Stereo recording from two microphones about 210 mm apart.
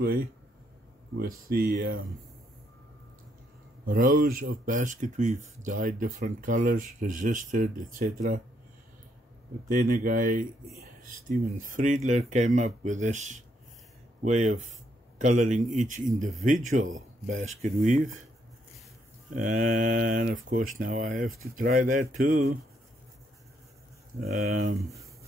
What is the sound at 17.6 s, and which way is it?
Speech, 45° right (ahead or behind).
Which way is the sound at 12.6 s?
35° right (ahead or behind).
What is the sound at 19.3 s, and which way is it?
Mantra, 40° right (ahead or behind).